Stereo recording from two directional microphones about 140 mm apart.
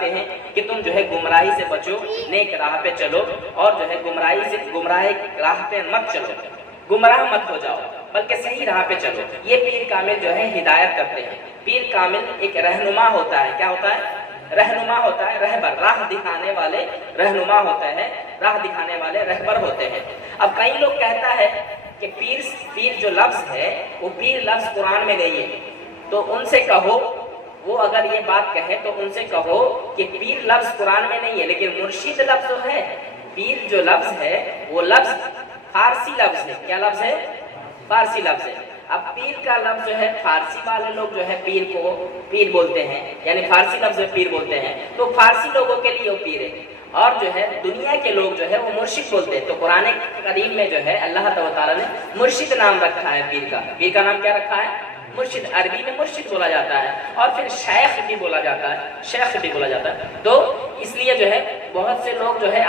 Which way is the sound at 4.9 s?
15° left (ahead or behind).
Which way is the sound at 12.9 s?
20° left (ahead or behind).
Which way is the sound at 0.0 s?
15° left (ahead or behind).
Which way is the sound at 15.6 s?
20° left (ahead or behind).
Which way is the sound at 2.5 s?
15° left (ahead or behind).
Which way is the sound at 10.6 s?
15° left (ahead or behind).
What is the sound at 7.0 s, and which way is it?
A man's voice, 10° left (ahead or behind).